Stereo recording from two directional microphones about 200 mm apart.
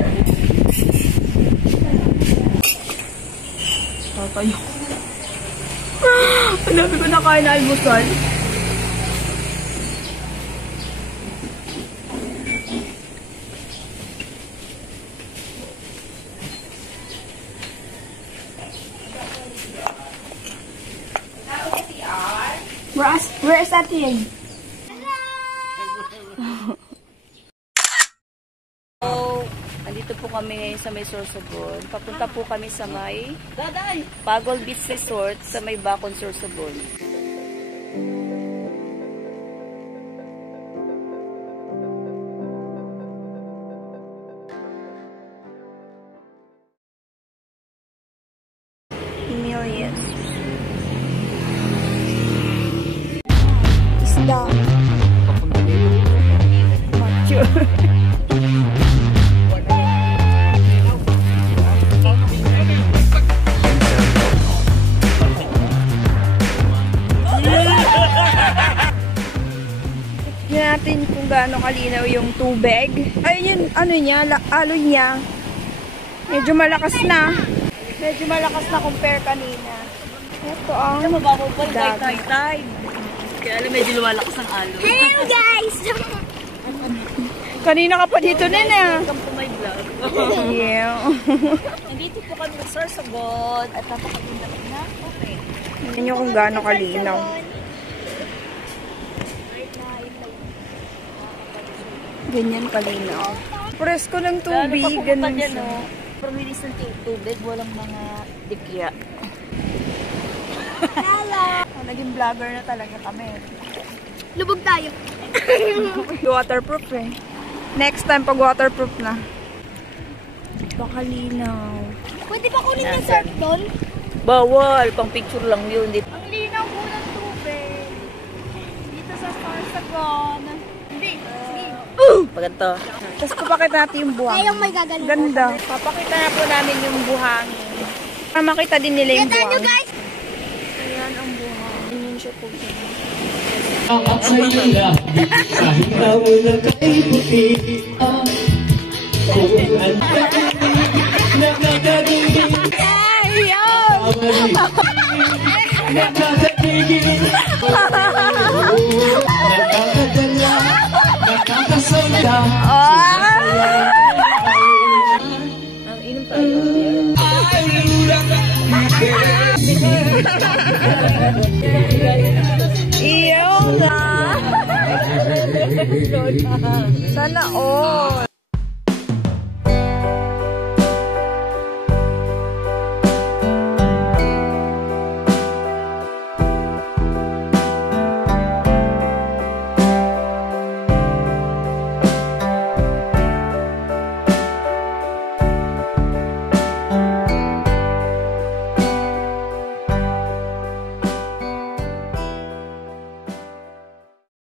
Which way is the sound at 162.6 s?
5° left (ahead or behind).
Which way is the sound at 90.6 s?
10° left (ahead or behind).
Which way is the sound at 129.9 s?
5° left (ahead or behind).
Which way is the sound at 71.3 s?
Centre (ahead or behind).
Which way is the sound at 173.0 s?
35° left (ahead or behind).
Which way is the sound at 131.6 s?
Centre (ahead or behind).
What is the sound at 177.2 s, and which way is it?
Speech, 10° left (ahead or behind).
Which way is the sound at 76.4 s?
Centre (ahead or behind).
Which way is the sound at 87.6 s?
Centre (ahead or behind).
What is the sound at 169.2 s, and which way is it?
Music, 50° left (ahead or behind).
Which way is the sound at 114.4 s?
Centre (ahead or behind).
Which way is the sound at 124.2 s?
Centre (ahead or behind).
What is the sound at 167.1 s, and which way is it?
Music, 55° right (ahead or behind).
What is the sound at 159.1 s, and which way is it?
Music, 15° left (ahead or behind).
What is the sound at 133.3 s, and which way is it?
Speech, 5° right (ahead or behind).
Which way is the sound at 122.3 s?
35° left (ahead or behind).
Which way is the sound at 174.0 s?
10° left (ahead or behind).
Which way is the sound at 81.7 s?
Centre (ahead or behind).